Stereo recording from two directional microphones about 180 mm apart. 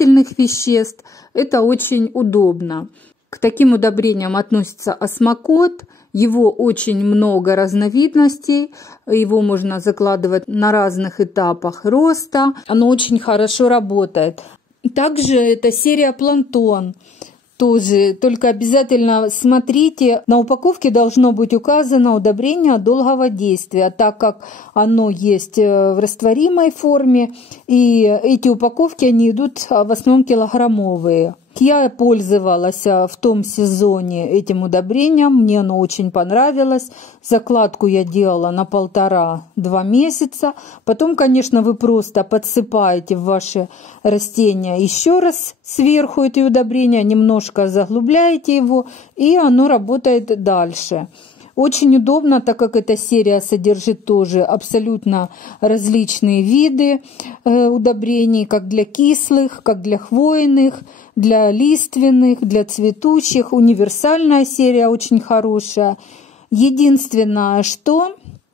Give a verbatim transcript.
питательных веществ. Это очень удобно. К таким удобрениям относится осмокот. Его очень много разновидностей. Его можно закладывать на разных этапах роста. Оно очень хорошо работает. Также это серия Плантон. Тоже, только обязательно смотрите, на упаковке должно быть указано удобрение долгого действия, так как оно есть в растворимой форме, и эти упаковки, они идут в основном килограммовые. Я пользовалась в том сезоне этим удобрением, мне оно очень понравилось. Закладку я делала на полтора-два месяца. Потом, конечно, вы просто подсыпаете в ваши растения еще раз сверху это удобрение, немножко заглубляете его, и оно работает дальше. Очень удобно, так как эта серия содержит тоже абсолютно различные виды э, удобрений, как для кислых, как для хвойных, для лиственных, для цветущих. Универсальная серия очень хорошая. Единственное, что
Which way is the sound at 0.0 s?
15° left (ahead or behind).